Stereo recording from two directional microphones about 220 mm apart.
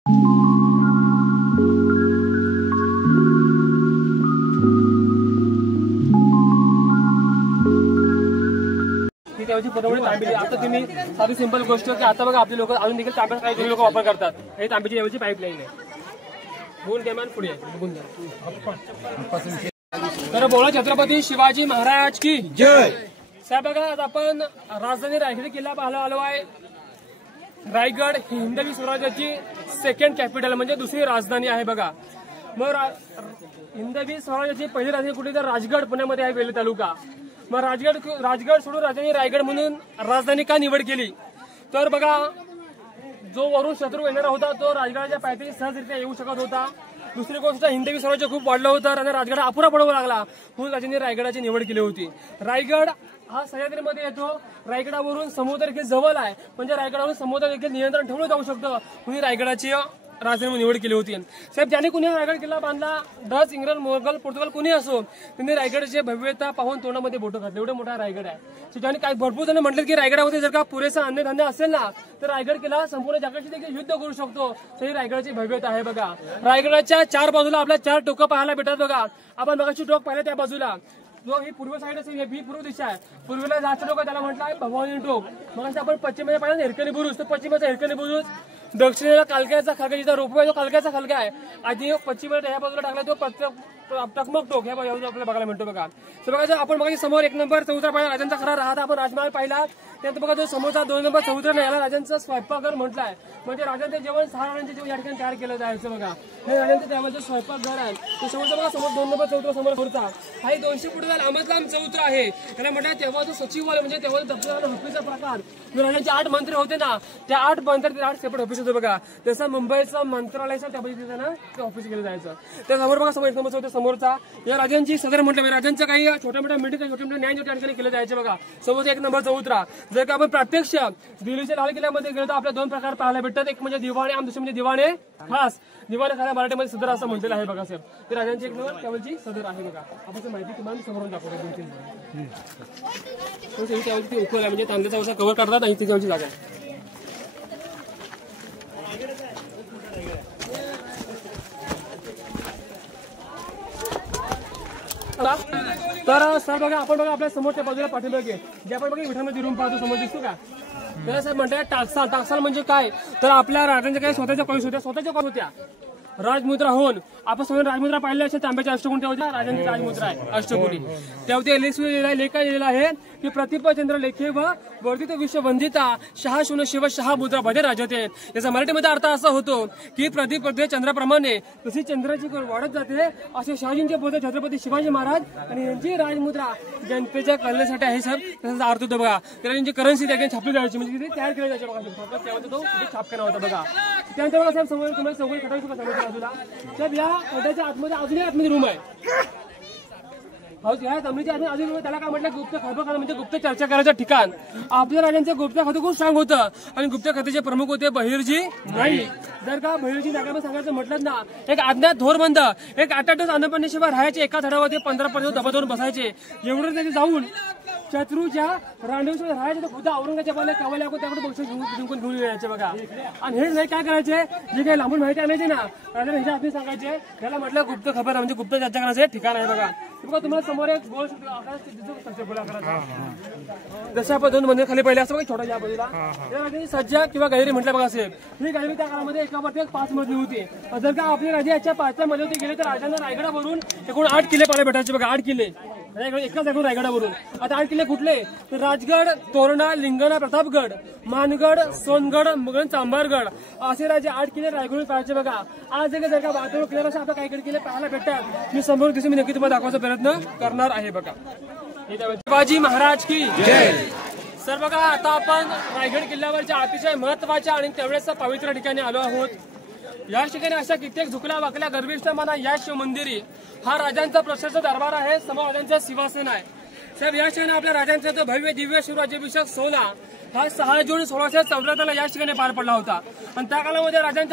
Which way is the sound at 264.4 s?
Centre (ahead or behind).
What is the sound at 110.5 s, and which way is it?
A man's voice, 45° right (ahead or behind).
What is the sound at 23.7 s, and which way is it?
A man's voice, 5° right (ahead or behind).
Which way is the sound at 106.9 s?
35° left (ahead or behind).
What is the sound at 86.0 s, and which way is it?
A man's voice, 5° right (ahead or behind).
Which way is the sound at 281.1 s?
10° right (ahead or behind).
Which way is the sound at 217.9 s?
5° right (ahead or behind).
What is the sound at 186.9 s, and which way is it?
Speech, centre (ahead or behind).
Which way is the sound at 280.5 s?
30° right (ahead or behind).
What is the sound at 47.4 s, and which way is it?
Speech, 10° right (ahead or behind).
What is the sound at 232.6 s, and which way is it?
Speech, 45° right (ahead or behind).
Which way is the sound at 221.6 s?
5° right (ahead or behind).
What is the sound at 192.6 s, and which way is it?
A man's voice, 35° left (ahead or behind).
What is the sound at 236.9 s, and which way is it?
A man's voice, 10° right (ahead or behind).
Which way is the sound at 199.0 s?
45° right (ahead or behind).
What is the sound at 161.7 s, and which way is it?
Speech, 15° right (ahead or behind).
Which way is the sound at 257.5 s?
10° right (ahead or behind).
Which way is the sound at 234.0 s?
5° right (ahead or behind).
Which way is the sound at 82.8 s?
5° right (ahead or behind).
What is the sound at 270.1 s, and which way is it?
Speech, centre (ahead or behind).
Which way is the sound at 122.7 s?
10° right (ahead or behind).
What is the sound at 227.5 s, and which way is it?
A man's voice, 15° right (ahead or behind).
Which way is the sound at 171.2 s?
Centre (ahead or behind).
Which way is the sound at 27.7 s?
5° right (ahead or behind).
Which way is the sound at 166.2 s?
5° right (ahead or behind).